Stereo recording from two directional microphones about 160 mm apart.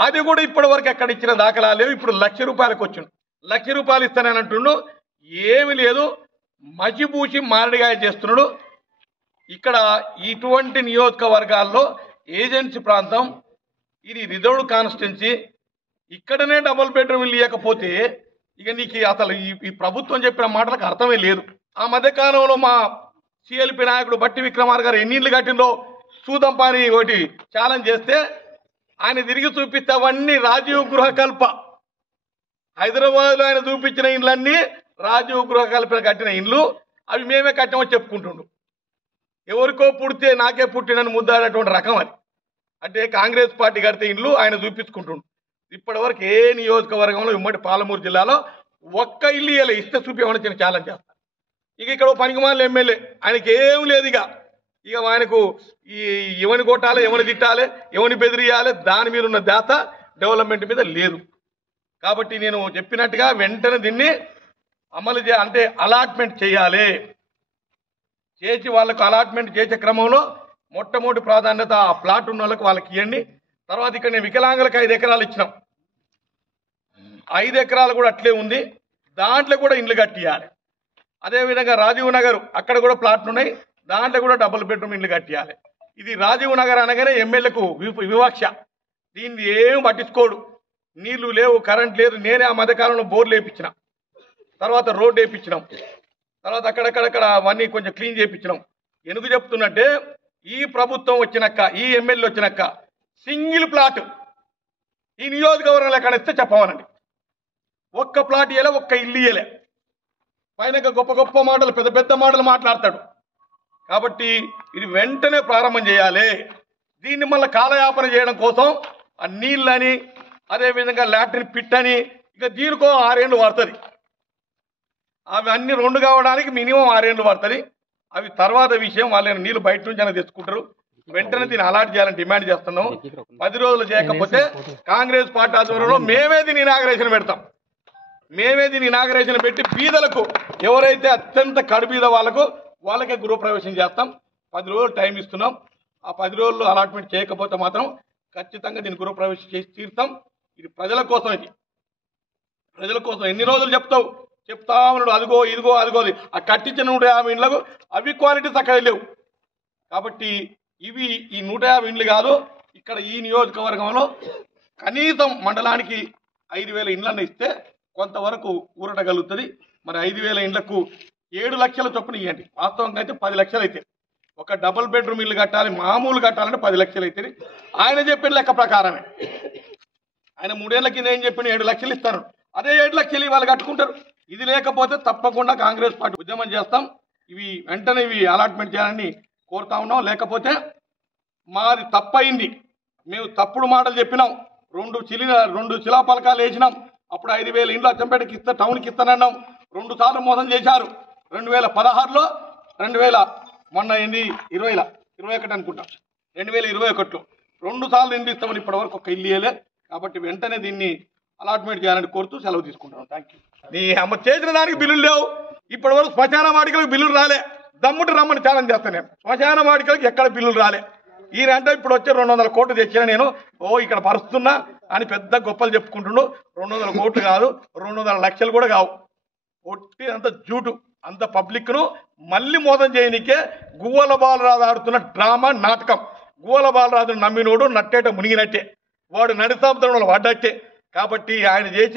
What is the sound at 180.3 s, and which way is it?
A man's voice, 5° right (ahead or behind).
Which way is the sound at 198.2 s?
5° right (ahead or behind).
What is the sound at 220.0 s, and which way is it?
A man's voice, 10° right (ahead or behind).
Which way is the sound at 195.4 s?
5° right (ahead or behind).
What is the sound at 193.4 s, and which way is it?
A man's voice, 5° right (ahead or behind).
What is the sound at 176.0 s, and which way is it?
A man's voice, centre (ahead or behind).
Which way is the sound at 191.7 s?
30° right (ahead or behind).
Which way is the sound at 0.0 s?
Centre (ahead or behind).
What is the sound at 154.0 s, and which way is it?
A man's voice, 5° right (ahead or behind).